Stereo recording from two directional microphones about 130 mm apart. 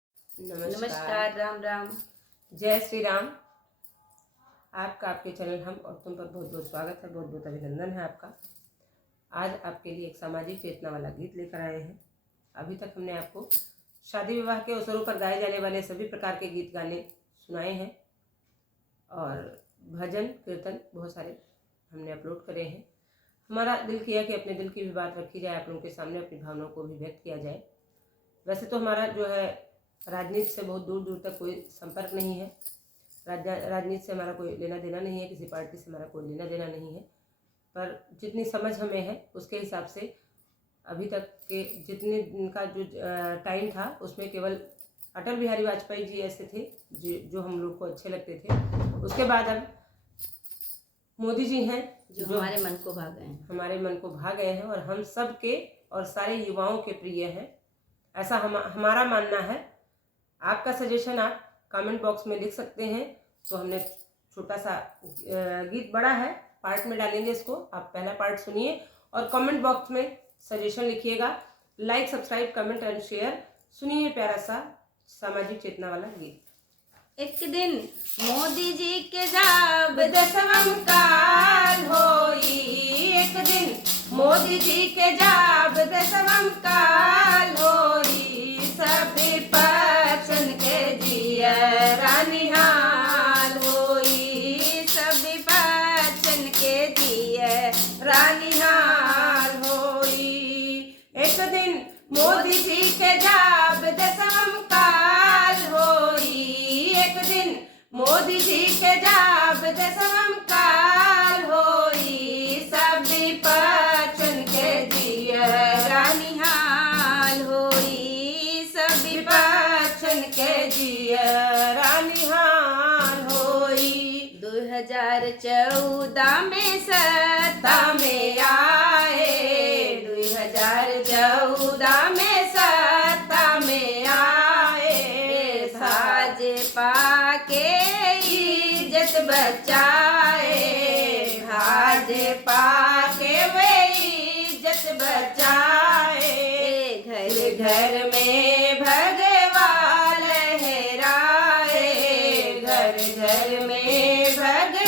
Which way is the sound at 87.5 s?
30° right (ahead or behind).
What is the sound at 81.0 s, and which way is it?
Music, 25° right (ahead or behind).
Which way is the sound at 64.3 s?
25° right (ahead or behind).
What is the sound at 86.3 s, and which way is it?
Child singing, centre (ahead or behind).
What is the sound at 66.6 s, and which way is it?
Music, 25° right (ahead or behind).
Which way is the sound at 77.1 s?
5° left (ahead or behind).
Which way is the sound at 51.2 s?
25° right (ahead or behind).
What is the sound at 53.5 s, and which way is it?
Speech, 25° right (ahead or behind).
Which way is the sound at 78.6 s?
5° left (ahead or behind).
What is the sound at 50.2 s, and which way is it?
Music, 35° right (ahead or behind).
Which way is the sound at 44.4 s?
20° right (ahead or behind).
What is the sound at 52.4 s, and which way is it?
Speech, 5° left (ahead or behind).